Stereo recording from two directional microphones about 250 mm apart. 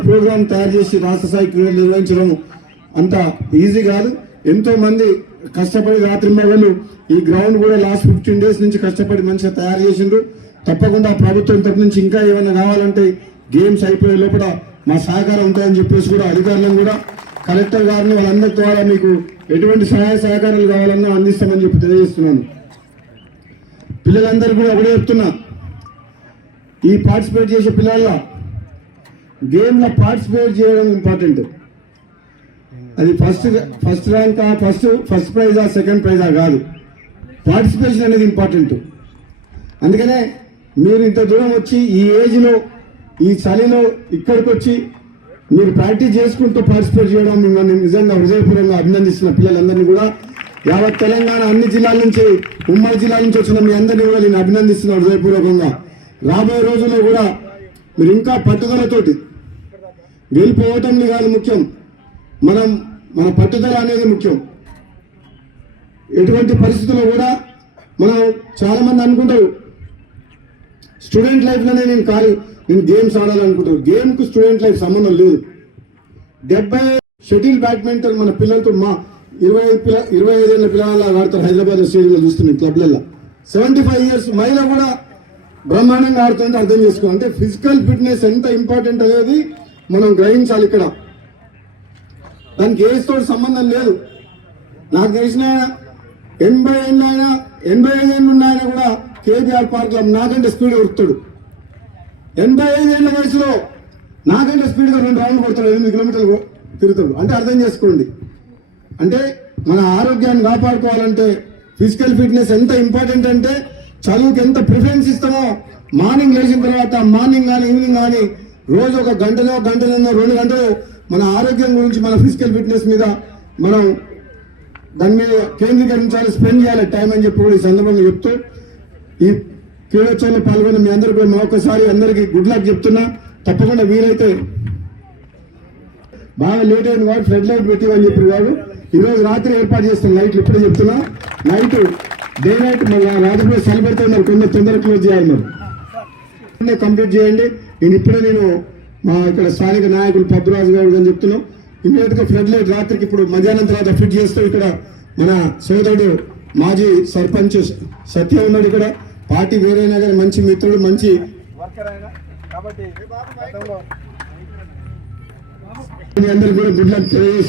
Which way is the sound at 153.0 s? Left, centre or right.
Right.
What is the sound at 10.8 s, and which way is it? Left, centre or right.
A man's voice, right.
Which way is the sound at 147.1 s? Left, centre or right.
Right.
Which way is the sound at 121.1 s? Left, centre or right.
Right.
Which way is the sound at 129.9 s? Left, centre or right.
Right.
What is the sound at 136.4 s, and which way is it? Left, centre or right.
A man's voice, right.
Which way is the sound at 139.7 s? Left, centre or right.
Right.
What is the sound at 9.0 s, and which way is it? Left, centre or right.
A man's voice, right.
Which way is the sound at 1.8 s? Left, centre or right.
Right.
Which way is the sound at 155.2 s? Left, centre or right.
Right.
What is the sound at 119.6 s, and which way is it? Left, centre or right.
A man's voice, right.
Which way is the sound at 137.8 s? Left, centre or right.
Right.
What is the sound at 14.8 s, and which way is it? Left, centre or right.
A man's voice, right.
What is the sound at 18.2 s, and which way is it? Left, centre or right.
A man's voice, right.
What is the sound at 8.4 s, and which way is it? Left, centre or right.
A man's voice, right.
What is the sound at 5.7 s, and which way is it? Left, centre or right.
A man's voice, right.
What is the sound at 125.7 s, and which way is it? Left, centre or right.
A man's voice, right.